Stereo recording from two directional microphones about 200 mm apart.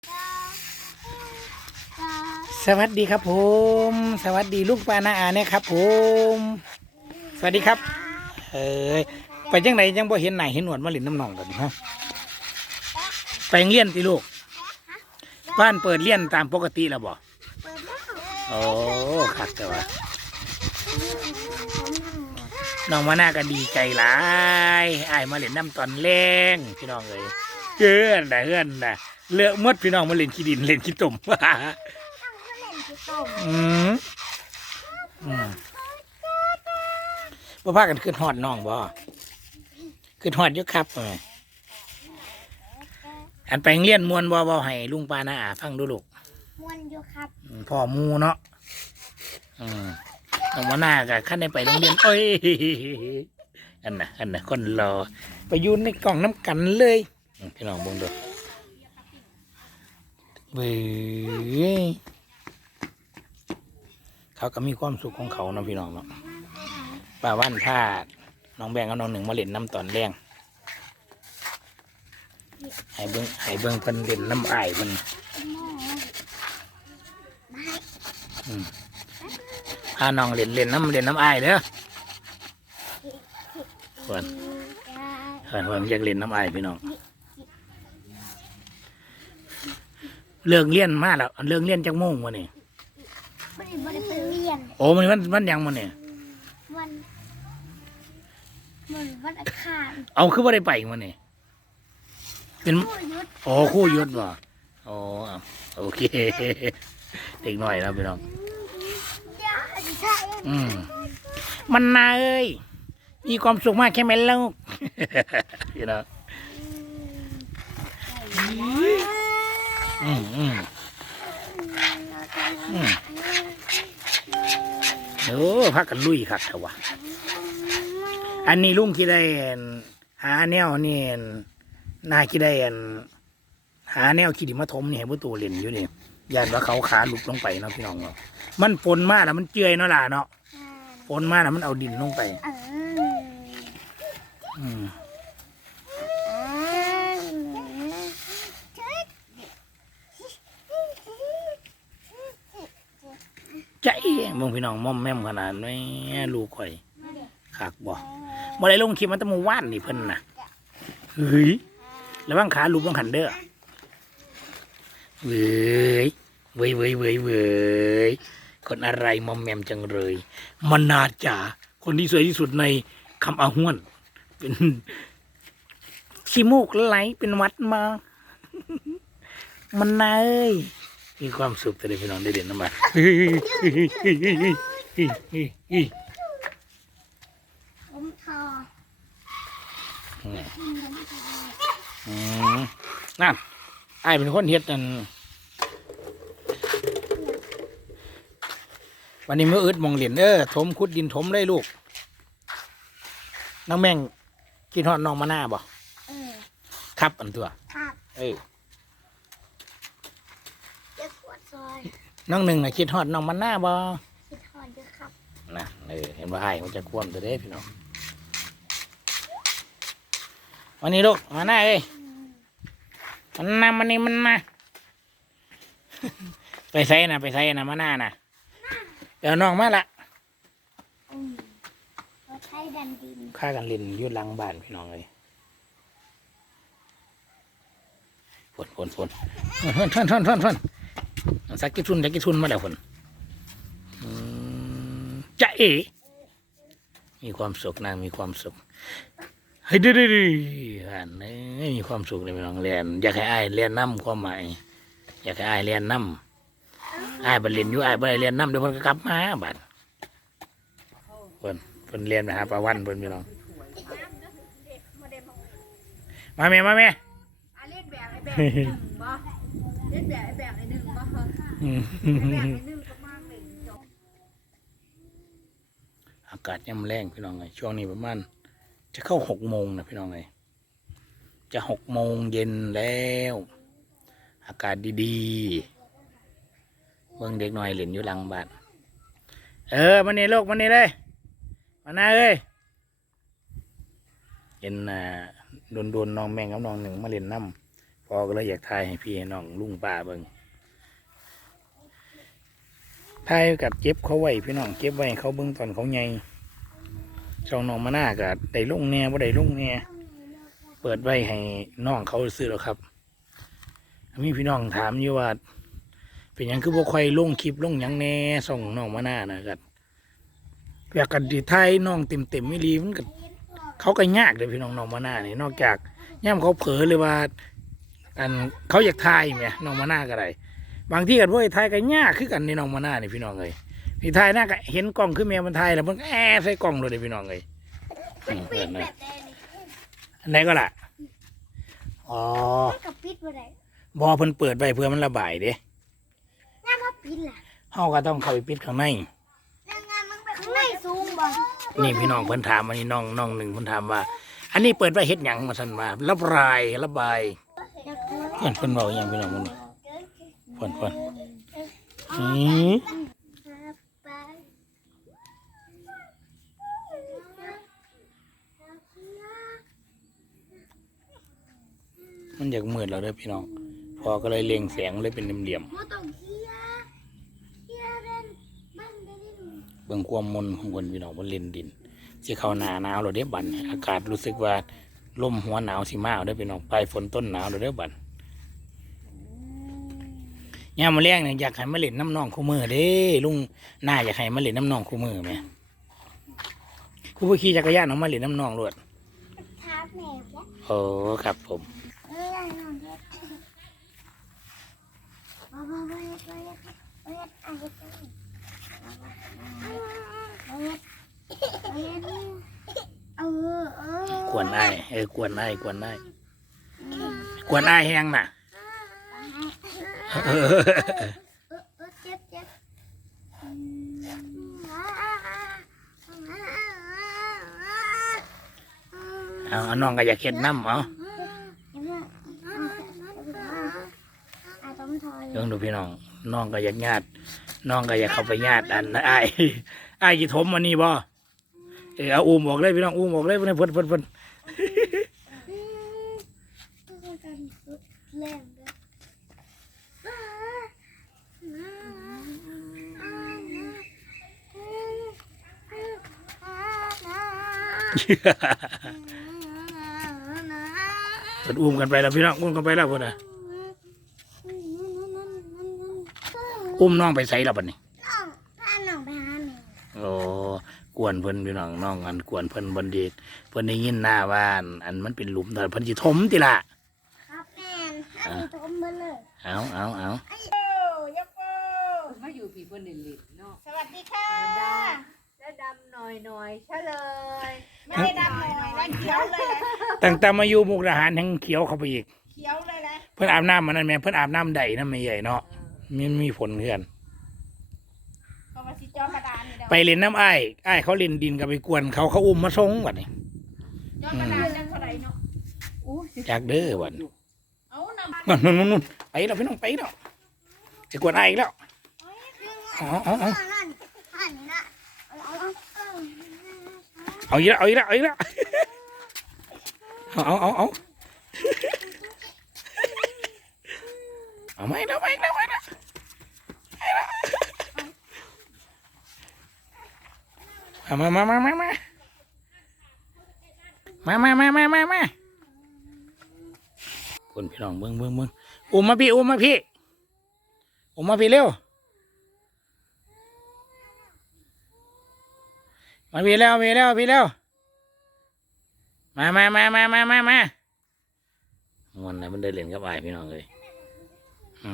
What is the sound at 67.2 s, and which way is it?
Speech, centre (ahead or behind).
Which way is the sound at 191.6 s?
Centre (ahead or behind).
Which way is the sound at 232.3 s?
30° left (ahead or behind).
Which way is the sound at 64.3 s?
5° left (ahead or behind).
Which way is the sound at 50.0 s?
15° left (ahead or behind).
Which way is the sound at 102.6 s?
Centre (ahead or behind).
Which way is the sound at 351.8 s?
Centre (ahead or behind).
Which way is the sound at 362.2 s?
Centre (ahead or behind).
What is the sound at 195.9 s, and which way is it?
Sewing machine, 20° left (ahead or behind).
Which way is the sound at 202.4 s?
20° left (ahead or behind).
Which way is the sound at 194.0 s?
5° left (ahead or behind).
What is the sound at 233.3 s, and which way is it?
A man's voice, 5° left (ahead or behind).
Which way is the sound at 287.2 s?
5° left (ahead or behind).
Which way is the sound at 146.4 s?
15° left (ahead or behind).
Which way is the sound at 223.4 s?
Centre (ahead or behind).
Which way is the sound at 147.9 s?
10° left (ahead or behind).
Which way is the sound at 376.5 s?
Centre (ahead or behind).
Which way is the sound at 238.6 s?
Centre (ahead or behind).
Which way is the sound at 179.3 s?
10° left (ahead or behind).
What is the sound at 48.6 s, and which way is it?
Sawing, 50° left (ahead or behind).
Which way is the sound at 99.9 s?
5° right (ahead or behind).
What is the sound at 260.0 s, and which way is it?
Chop, 30° left (ahead or behind).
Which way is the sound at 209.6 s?
25° left (ahead or behind).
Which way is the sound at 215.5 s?
Centre (ahead or behind).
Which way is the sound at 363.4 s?
Centre (ahead or behind).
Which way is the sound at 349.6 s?
10° right (ahead or behind).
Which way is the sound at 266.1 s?
Centre (ahead or behind).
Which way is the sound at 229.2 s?
Centre (ahead or behind).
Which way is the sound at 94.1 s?
20° left (ahead or behind).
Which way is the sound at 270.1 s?
5° left (ahead or behind).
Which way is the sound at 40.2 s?
Centre (ahead or behind).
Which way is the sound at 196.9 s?
35° left (ahead or behind).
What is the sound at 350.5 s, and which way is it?
Children playing, 10° left (ahead or behind).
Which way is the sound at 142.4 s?
15° left (ahead or behind).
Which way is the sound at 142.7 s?
10° left (ahead or behind).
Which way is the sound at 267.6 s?
15° left (ahead or behind).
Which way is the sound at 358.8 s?
Centre (ahead or behind).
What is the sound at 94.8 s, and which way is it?
Speech, centre (ahead or behind).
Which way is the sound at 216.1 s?
Centre (ahead or behind).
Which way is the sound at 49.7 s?
Centre (ahead or behind).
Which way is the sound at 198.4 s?
25° left (ahead or behind).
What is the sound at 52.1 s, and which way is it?
A man's voice, 5° left (ahead or behind).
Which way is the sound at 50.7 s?
Centre (ahead or behind).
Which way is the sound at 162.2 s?
5° left (ahead or behind).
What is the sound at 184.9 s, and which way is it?
Speech, centre (ahead or behind).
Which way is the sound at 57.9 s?
10° left (ahead or behind).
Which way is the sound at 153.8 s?
5° left (ahead or behind).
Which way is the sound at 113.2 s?
5° left (ahead or behind).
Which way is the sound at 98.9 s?
25° left (ahead or behind).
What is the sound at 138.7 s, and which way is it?
Speech, 20° left (ahead or behind).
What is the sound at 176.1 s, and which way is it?
Speech, 10° left (ahead or behind).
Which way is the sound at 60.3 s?
5° left (ahead or behind).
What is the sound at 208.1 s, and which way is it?
Speech, centre (ahead or behind).